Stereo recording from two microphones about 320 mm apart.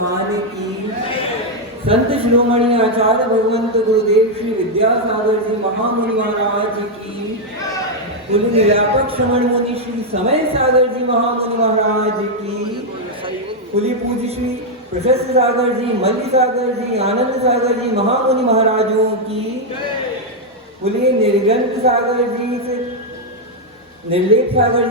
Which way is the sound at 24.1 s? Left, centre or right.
Centre.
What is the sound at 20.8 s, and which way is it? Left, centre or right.
A woman's voice, centre.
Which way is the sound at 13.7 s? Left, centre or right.
Centre.